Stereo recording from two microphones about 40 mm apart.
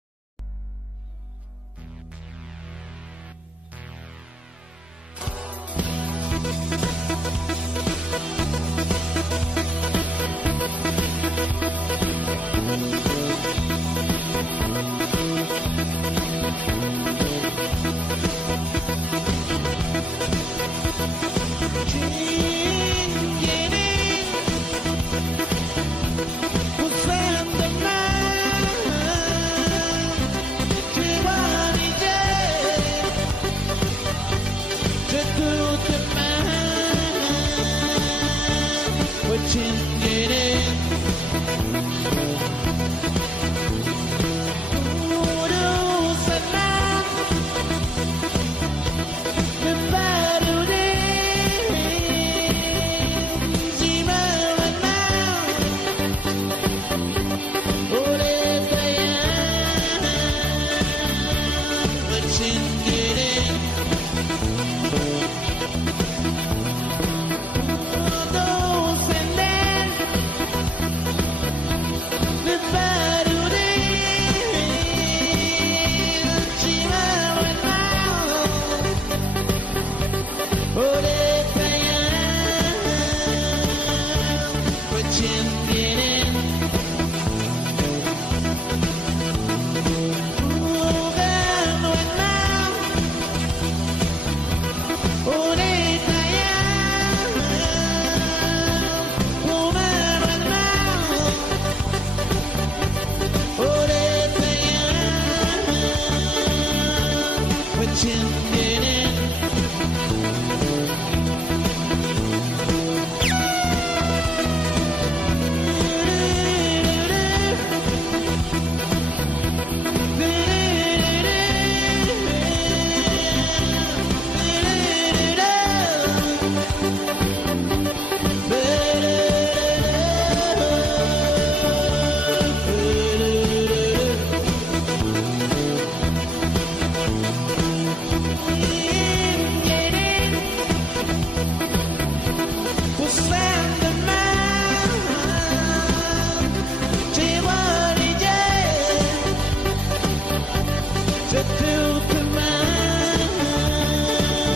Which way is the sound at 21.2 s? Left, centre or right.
Right.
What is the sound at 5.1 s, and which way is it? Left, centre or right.
Music, right.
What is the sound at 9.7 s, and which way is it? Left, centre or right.
Music, right.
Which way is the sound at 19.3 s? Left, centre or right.
Centre.